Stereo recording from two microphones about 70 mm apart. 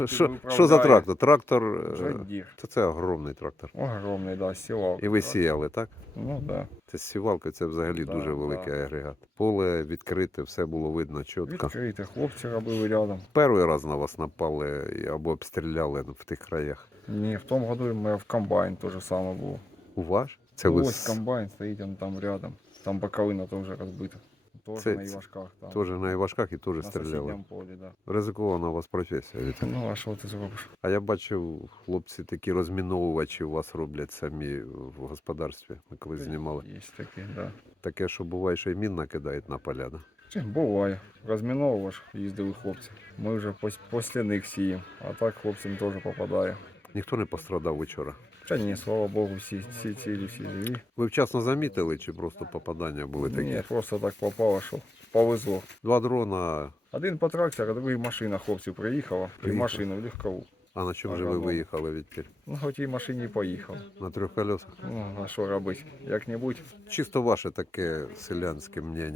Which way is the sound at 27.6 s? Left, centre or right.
Left.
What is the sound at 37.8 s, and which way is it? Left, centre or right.
Speech, left.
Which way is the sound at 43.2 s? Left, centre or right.
Left.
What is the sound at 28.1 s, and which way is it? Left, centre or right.
Speech, left.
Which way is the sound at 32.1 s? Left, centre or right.
Left.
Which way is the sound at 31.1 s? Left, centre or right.
Left.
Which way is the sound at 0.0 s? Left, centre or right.
Left.